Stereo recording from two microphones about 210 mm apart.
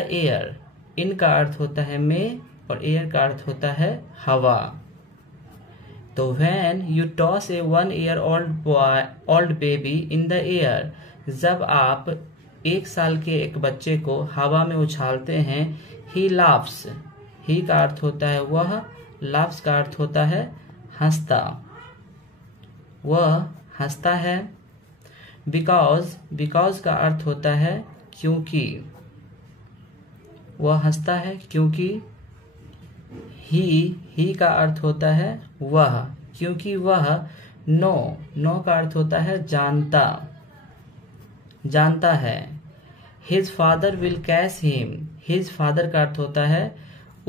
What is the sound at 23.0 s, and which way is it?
Speech, 35° left (ahead or behind).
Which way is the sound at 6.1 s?
35° left (ahead or behind).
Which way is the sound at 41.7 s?
35° left (ahead or behind).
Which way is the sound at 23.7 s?
35° left (ahead or behind).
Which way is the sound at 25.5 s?
35° left (ahead or behind).